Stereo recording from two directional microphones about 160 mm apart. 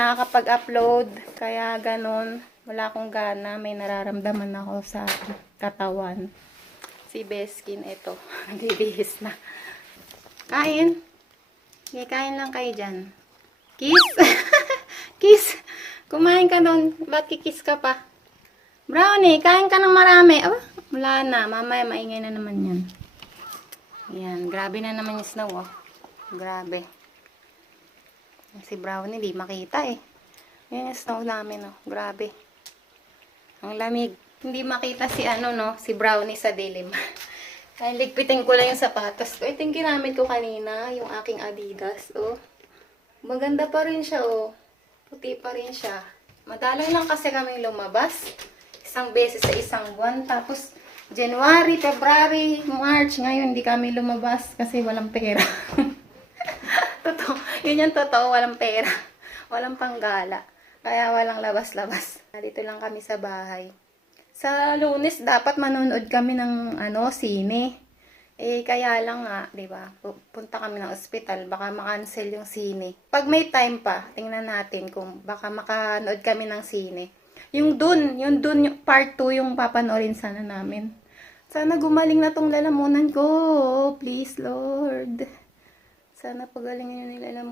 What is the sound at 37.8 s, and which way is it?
Speech, 25° left (ahead or behind).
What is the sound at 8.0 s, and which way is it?
Speech, 15° left (ahead or behind).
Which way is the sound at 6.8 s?
Centre (ahead or behind).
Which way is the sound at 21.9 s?
5° right (ahead or behind).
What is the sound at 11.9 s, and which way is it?
Speech, 5° right (ahead or behind).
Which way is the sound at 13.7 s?
Centre (ahead or behind).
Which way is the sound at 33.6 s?
10° left (ahead or behind).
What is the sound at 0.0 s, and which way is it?
Speech, 10° left (ahead or behind).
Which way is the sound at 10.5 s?
Centre (ahead or behind).